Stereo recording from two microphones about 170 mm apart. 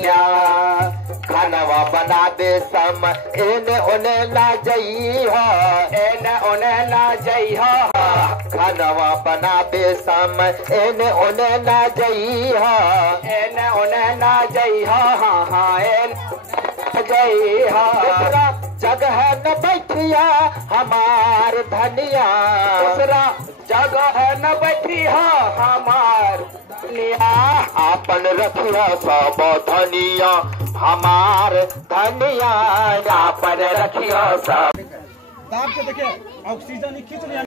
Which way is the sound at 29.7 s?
55° right (ahead or behind).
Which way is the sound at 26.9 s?
60° right (ahead or behind).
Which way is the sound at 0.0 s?
70° right (ahead or behind).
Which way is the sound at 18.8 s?
70° right (ahead or behind).